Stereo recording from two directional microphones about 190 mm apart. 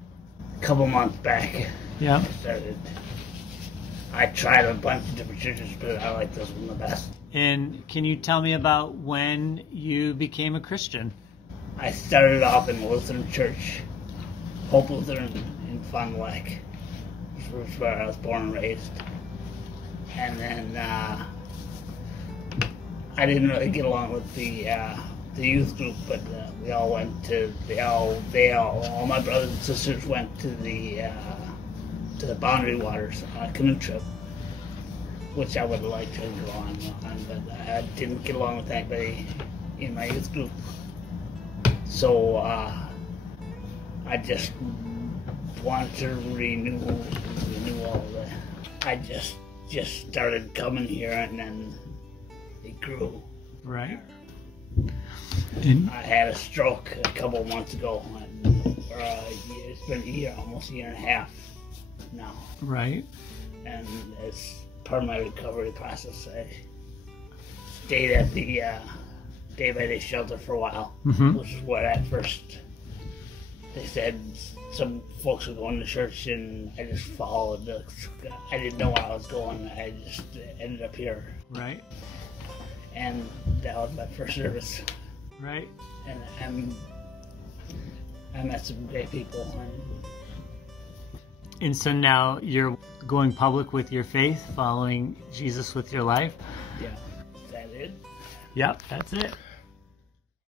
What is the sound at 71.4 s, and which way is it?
Speech, 5° left (ahead or behind).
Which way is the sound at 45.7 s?
10° left (ahead or behind).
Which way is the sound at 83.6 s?
10° left (ahead or behind).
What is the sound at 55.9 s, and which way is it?
Speech, 10° left (ahead or behind).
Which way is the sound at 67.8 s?
5° left (ahead or behind).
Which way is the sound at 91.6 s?
15° left (ahead or behind).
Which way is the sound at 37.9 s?
10° left (ahead or behind).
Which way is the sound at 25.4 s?
5° left (ahead or behind).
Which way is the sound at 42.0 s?
5° left (ahead or behind).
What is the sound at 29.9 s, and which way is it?
Speech, 10° left (ahead or behind).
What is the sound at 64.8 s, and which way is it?
Speech, 5° left (ahead or behind).